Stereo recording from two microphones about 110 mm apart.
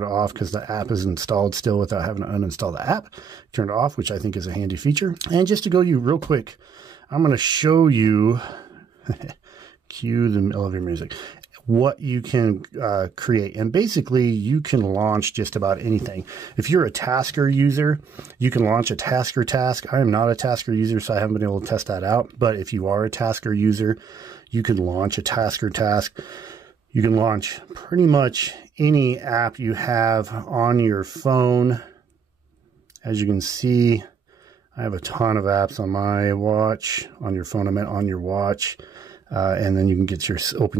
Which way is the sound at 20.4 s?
35° right (ahead or behind).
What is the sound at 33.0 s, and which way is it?
Speech, 30° right (ahead or behind).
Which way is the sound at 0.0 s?
35° right (ahead or behind).